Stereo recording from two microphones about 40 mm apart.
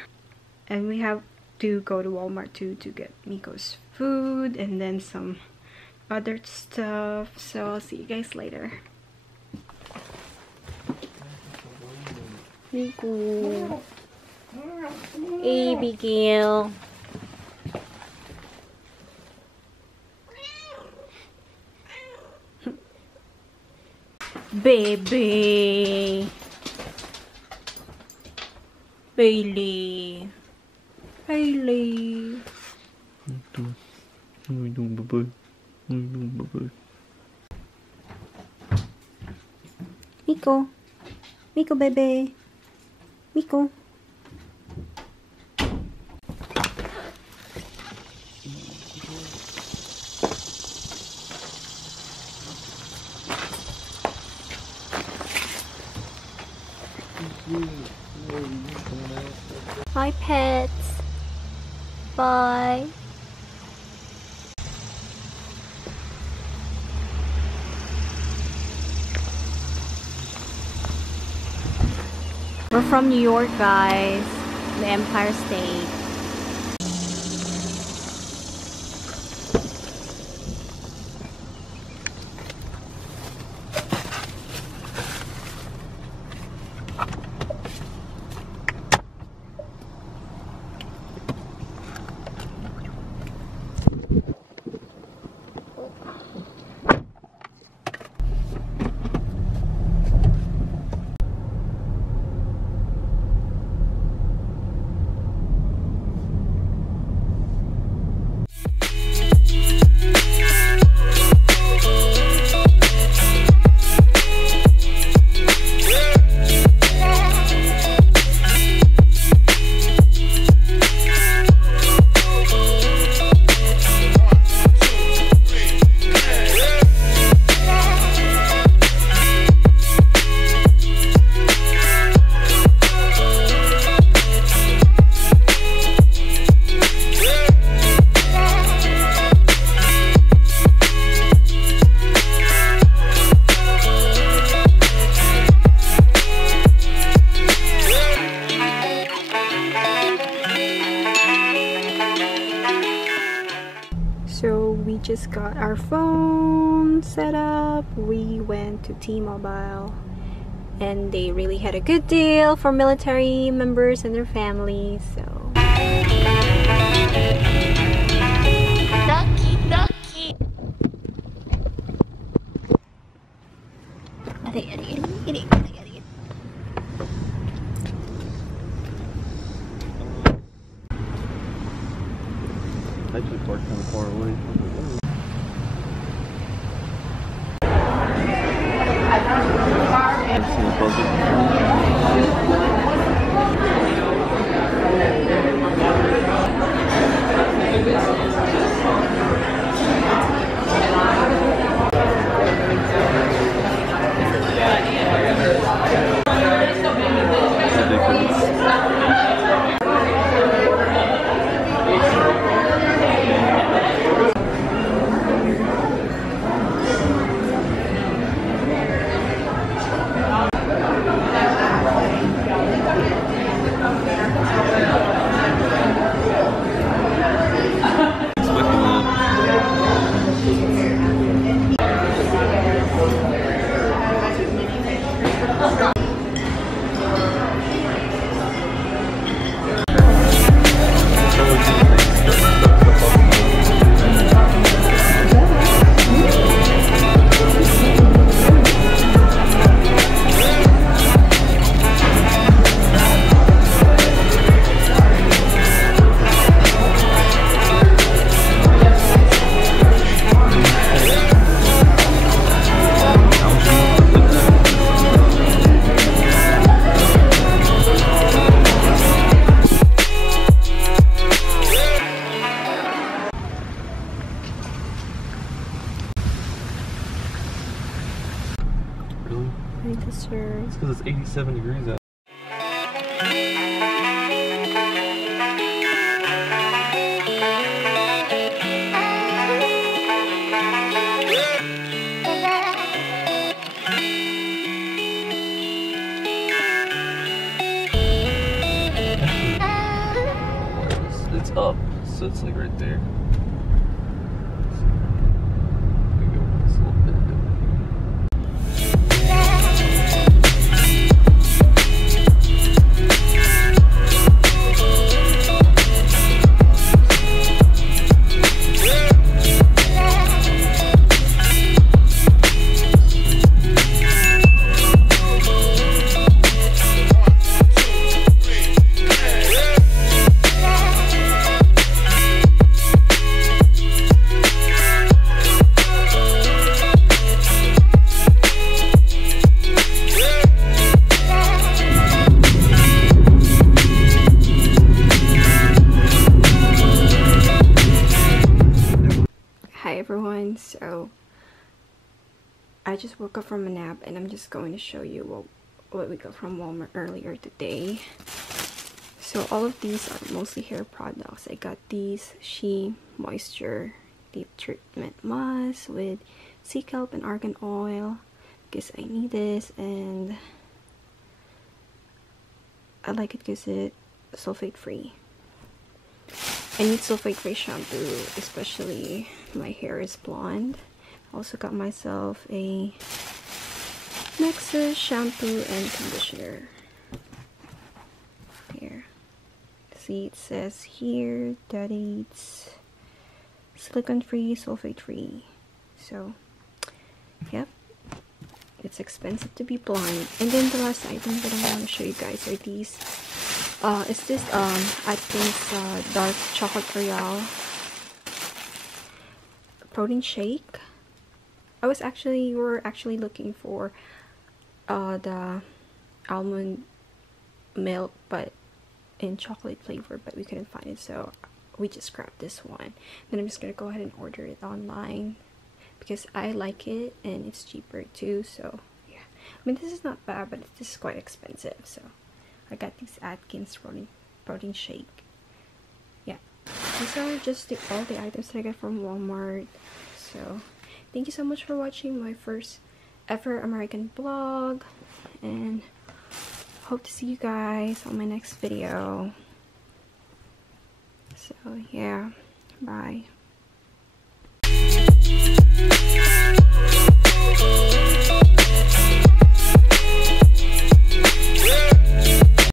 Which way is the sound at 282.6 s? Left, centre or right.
Centre.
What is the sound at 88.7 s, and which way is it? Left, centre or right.
Vehicle, centre.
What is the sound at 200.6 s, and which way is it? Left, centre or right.
Chatter, centre.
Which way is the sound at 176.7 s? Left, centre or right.
Centre.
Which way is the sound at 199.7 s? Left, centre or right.
Left.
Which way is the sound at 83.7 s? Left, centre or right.
Centre.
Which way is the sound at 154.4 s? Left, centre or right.
Centre.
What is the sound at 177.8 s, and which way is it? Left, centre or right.
Vehicle, centre.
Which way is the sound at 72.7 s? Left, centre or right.
Centre.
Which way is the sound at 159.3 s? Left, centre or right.
Centre.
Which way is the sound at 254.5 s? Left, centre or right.
Centre.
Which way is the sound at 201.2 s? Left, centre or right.
Centre.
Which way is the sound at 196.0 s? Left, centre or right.
Centre.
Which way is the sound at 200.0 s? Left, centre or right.
Centre.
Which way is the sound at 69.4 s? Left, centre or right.
Left.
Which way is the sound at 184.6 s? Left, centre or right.
Centre.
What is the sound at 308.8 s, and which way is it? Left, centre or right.
Music, centre.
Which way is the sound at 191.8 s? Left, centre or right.
Centre.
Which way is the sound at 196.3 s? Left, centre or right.
Centre.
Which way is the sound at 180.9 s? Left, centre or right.
Centre.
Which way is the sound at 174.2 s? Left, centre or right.
Centre.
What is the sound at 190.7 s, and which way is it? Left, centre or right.
Speech, centre.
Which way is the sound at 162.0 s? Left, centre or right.
Centre.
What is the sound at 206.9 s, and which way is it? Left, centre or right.
Chatter, centre.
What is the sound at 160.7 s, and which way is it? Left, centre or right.
A woman's voice, centre.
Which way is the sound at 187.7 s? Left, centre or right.
Centre.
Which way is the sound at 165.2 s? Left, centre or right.
Centre.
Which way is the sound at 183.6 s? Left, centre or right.
Centre.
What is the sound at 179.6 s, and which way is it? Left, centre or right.
Vehicle, centre.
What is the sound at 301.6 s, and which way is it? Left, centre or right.
Speech, centre.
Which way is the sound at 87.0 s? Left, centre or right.
Centre.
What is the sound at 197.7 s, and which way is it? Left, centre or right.
Chatter, centre.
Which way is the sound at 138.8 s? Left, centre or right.
Centre.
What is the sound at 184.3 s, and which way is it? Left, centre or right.
Vehicle, centre.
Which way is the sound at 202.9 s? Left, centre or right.
Centre.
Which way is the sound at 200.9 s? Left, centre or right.
Centre.